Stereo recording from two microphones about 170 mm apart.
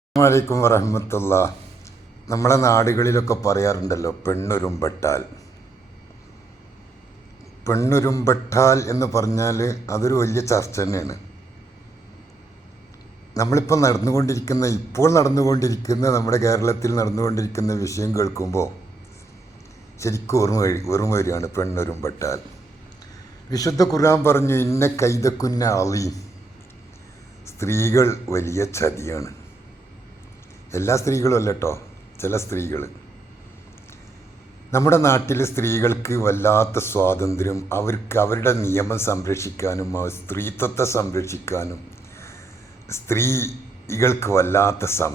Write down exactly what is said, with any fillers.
അസ്സലാമു അലൈക്കും വറഹ്മത്തുള്ളാഹി. നമ്മളെ നാടുകളിലൊക്കെ പറയാറുണ്ടല്ലോ പെണ്ണുരുമ്പെട്ടാൽ. പെണ്ണുരുമ്പെട്ടാൽ എന്ന് പറഞ്ഞാൽ അതൊരു വലിയ ചർച്ച തന്നെയാണ്. നമ്മളിപ്പോൾ നടന്നുകൊണ്ടിരിക്കുന്ന ഇപ്പോൾ നടന്നുകൊണ്ടിരിക്കുന്ന നമ്മുടെ കേരളത്തിൽ നടന്നുകൊണ്ടിരിക്കുന്ന വിഷയം കേൾക്കുമ്പോൾ ശരിക്കും ഓർമ്മ ഓർമ്മ വരികയാണ് പെണ്ണുരുമ്പെട്ടാൽ. വിശുദ്ധ ഖുർആൻ പറഞ്ഞു, ഇന്ന കൈദക്കുന്ന അളീം, സ്ത്രീകൾ വലിയ ചതിയാണ്. എല്ലാ സ്ത്രീകളും അല്ല കേട്ടോ, ചില സ്ത്രീകൾ. നമ്മുടെ നാട്ടിൽ സ്ത്രീകൾക്ക് വല്ലാത്ത സ്വാതന്ത്ര്യം, അവർക്ക് അവരുടെ നിയമം സംരക്ഷിക്കാനും സ്ത്രീത്വത്തെ സംരക്ഷിക്കാനും സ്ത്രീകൾക്ക് വല്ലാത്ത സം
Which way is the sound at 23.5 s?
20° left (ahead or behind).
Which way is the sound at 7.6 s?
15° left (ahead or behind).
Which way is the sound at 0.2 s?
15° left (ahead or behind).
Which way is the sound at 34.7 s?
15° left (ahead or behind).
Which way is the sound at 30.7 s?
15° left (ahead or behind).